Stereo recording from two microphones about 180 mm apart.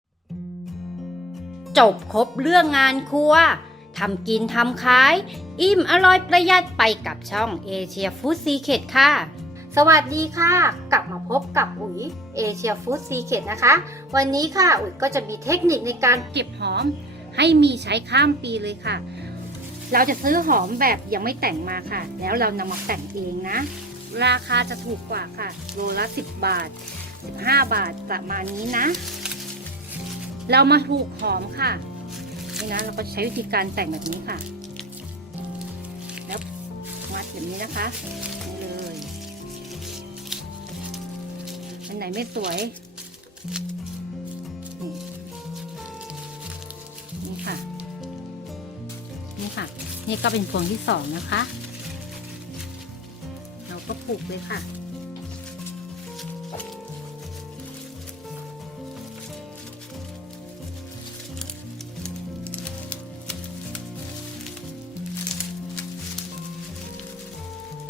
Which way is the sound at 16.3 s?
70° right (ahead or behind).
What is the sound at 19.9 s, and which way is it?
Speech, 50° right (ahead or behind).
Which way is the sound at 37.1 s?
55° right (ahead or behind).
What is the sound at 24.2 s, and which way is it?
Speech, 70° right (ahead or behind).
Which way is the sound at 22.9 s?
55° right (ahead or behind).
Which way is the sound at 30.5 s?
65° right (ahead or behind).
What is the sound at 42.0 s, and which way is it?
Speech, 60° right (ahead or behind).